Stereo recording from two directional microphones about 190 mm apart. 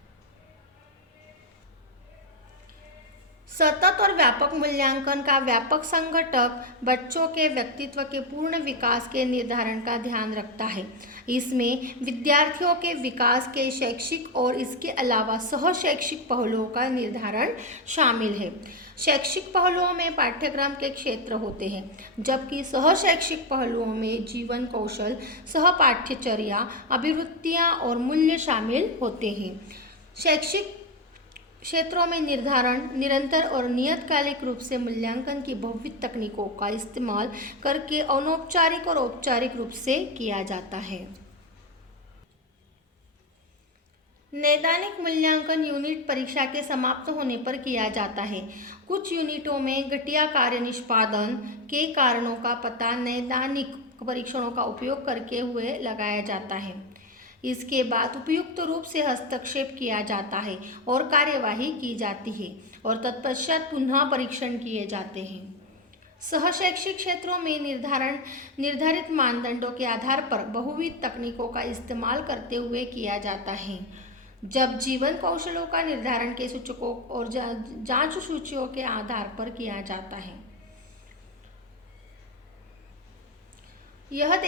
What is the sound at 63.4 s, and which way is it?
A woman's voice, 45° right (ahead or behind).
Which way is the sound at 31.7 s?
50° right (ahead or behind).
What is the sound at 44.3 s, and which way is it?
A woman's voice, 45° right (ahead or behind).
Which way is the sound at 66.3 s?
45° right (ahead or behind).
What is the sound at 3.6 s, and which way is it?
A woman's voice, 50° right (ahead or behind).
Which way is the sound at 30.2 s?
55° right (ahead or behind).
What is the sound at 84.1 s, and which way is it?
A woman's voice, 45° right (ahead or behind).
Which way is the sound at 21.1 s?
45° right (ahead or behind).